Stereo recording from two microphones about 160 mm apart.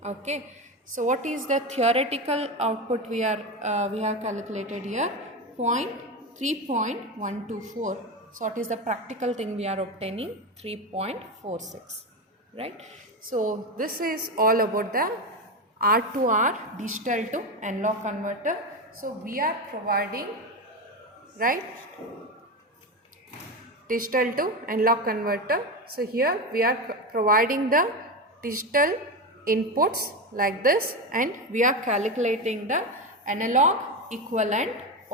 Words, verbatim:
Okay, so what is the theoretical output we are uh, we have calculated here? three point one two four. So what is the practical thing we are obtaining? three point four six, right? So this is all about the R to R digital to analog converter. So we are providing, right, digital to analog converter. So here we are providing the digital inputs like this, and we are calculating the analog equivalent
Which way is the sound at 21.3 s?
60° right (ahead or behind).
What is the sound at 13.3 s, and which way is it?
A woman's voice, 50° right (ahead or behind).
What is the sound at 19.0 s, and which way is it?
A woman's voice, 60° right (ahead or behind).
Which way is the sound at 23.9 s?
60° right (ahead or behind).